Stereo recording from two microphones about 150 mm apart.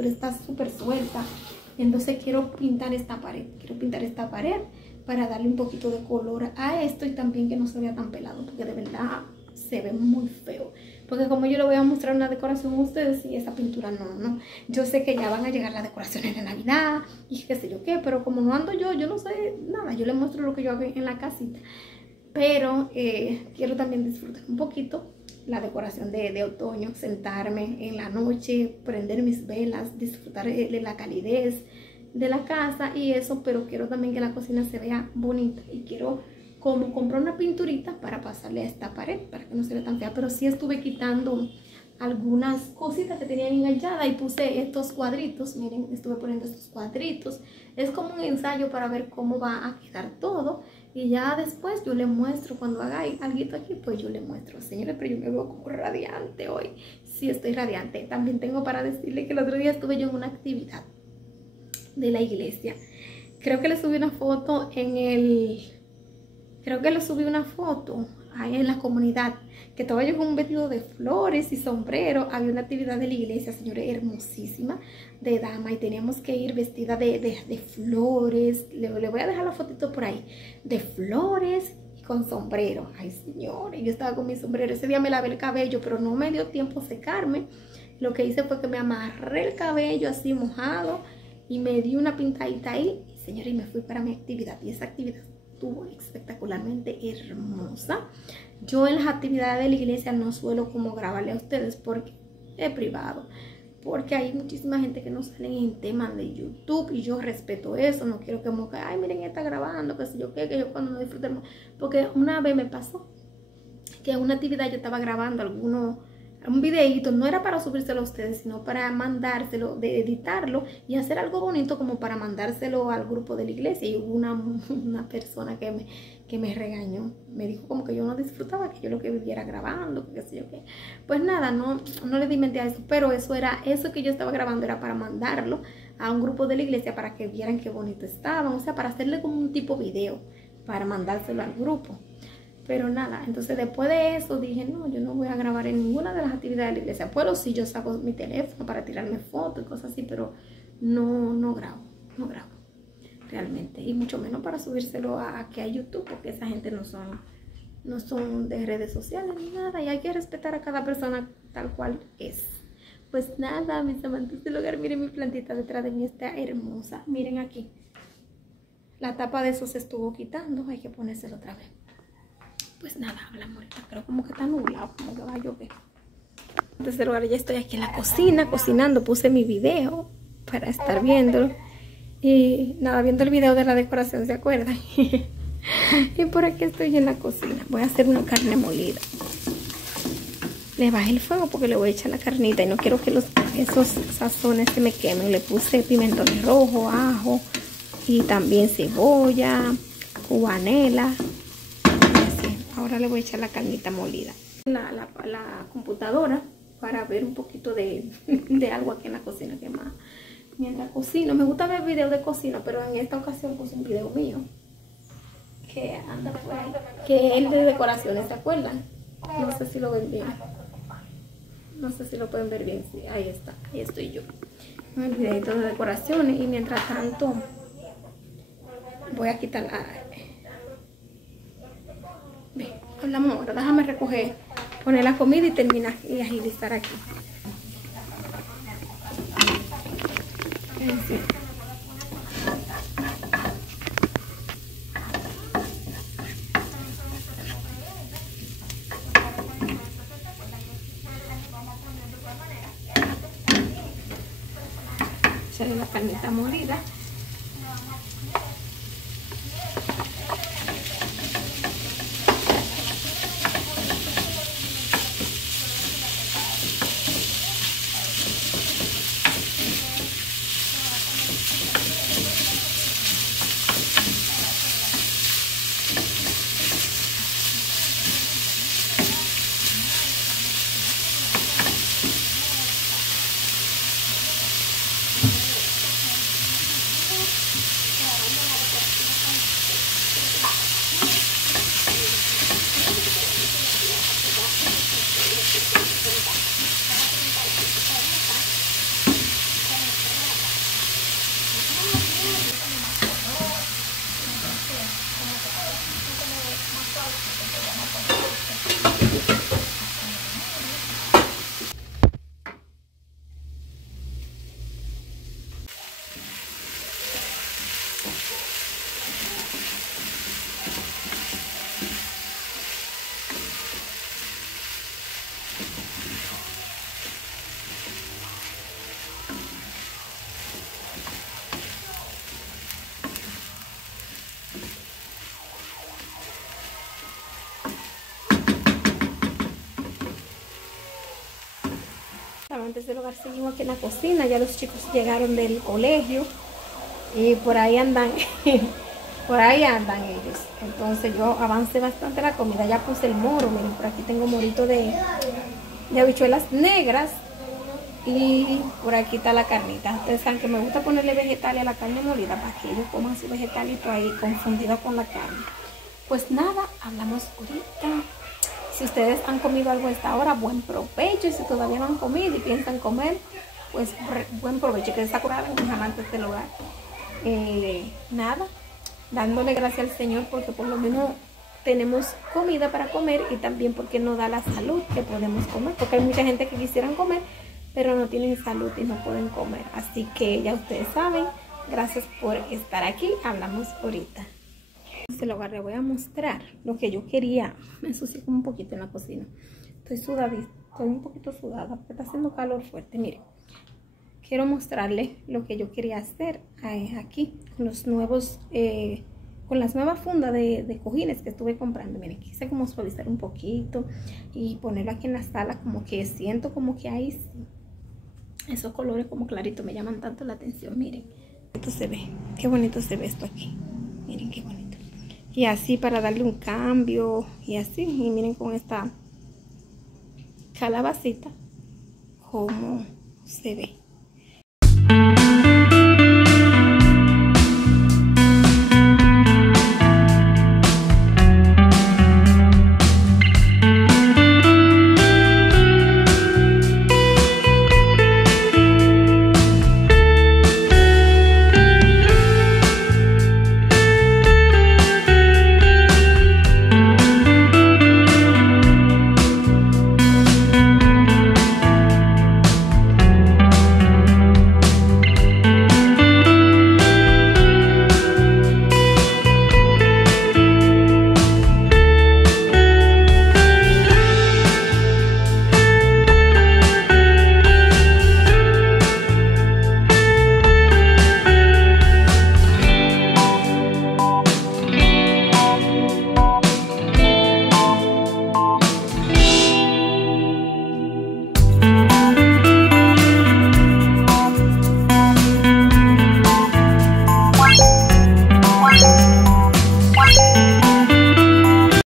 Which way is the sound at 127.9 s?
5° right (ahead or behind).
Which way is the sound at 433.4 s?
5° right (ahead or behind).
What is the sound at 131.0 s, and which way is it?
A woman's voice, 5° right (ahead or behind).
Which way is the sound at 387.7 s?
10° right (ahead or behind).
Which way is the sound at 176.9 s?
Centre (ahead or behind).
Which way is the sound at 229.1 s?
5° right (ahead or behind).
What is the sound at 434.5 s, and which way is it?
Music, centre (ahead or behind).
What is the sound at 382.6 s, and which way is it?
Speech, 10° right (ahead or behind).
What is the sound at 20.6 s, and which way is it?
A woman's voice, 5° right (ahead or behind).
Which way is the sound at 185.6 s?
15° left (ahead or behind).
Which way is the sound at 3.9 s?
Centre (ahead or behind).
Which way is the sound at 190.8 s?
5° right (ahead or behind).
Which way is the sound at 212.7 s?
25° left (ahead or behind).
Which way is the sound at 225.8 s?
5° right (ahead or behind).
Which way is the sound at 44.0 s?
Centre (ahead or behind).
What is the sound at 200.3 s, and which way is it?
Stir, 10° left (ahead or behind).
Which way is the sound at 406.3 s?
Centre (ahead or behind).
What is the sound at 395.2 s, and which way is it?
A woman's voice, 5° left (ahead or behind).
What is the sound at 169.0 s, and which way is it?
A woman's voice, 5° left (ahead or behind).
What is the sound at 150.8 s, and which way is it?
A woman's voice, 5° right (ahead or behind).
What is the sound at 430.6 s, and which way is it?
A woman's voice, 5° right (ahead or behind).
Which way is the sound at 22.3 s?
5° right (ahead or behind).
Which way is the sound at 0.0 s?
20° left (ahead or behind).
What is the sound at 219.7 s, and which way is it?
A woman's voice, 20° left (ahead or behind).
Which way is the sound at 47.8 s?
5° left (ahead or behind).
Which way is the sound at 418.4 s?
5° right (ahead or behind).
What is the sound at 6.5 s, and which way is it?
A woman's voice, centre (ahead or behind).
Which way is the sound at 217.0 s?
35° left (ahead or behind).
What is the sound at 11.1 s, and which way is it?
A woman's voice, 5° right (ahead or behind).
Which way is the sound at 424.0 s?
Centre (ahead or behind).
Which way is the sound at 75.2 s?
Centre (ahead or behind).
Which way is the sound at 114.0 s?
5° right (ahead or behind).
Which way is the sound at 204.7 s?
20° left (ahead or behind).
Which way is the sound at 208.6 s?
10° left (ahead or behind).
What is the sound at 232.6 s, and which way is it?
A woman's voice, centre (ahead or behind).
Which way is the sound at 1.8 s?
15° left (ahead or behind).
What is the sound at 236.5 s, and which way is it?
A woman's voice, 15° right (ahead or behind).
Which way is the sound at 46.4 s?
5° left (ahead or behind).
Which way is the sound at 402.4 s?
5° right (ahead or behind).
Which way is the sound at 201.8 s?
5° left (ahead or behind).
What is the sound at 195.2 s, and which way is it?
Speech, 5° left (ahead or behind).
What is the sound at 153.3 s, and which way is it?
A woman's voice, 10° right (ahead or behind).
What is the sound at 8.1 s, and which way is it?
A woman's voice, 5° right (ahead or behind).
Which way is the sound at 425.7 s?
5° right (ahead or behind).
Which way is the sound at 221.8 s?
30° left (ahead or behind).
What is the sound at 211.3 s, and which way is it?
Stir, 5° left (ahead or behind).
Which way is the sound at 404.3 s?
5° right (ahead or behind).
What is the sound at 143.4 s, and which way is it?
A woman's voice, 5° right (ahead or behind).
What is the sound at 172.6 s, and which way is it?
Speech, 5° right (ahead or behind).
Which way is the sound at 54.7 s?
Centre (ahead or behind).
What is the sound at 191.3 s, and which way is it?
Speech, centre (ahead or behind).